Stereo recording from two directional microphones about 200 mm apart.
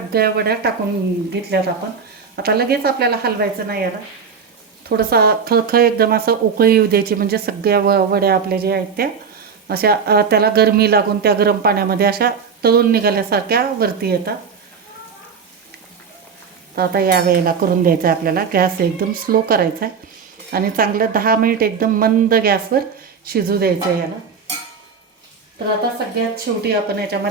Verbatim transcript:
सगळ्या वड्या टाकून घेतल्यात आपण. आता लगेच आपल्याला हलवायचं नाही याला, थोडंसा खळखळ एकदम असं उकळी येऊ द्यायची, म्हणजे सगळ्या व वड्या आपल्या ज्या आहेत त्या अशा त्याला गरमी लागून त्या गरम पाण्यामध्ये अशा तळून निघाल्यासारख्या वरती येतात. तर आता या वेळेला करून द्यायचं आहे आपल्याला, गॅस एकदम स्लो करायचा आहे आणि चांगलं दहा मिनिट एकदम मंद गॅसवर शिजू द्यायचं आहे याला. तर आता सगळ्यात शेवटी आपण याच्यामध्ये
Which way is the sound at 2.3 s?
50° right (ahead or behind).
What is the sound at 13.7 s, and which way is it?
Speech, 50° right (ahead or behind).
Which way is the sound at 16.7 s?
50° right (ahead or behind).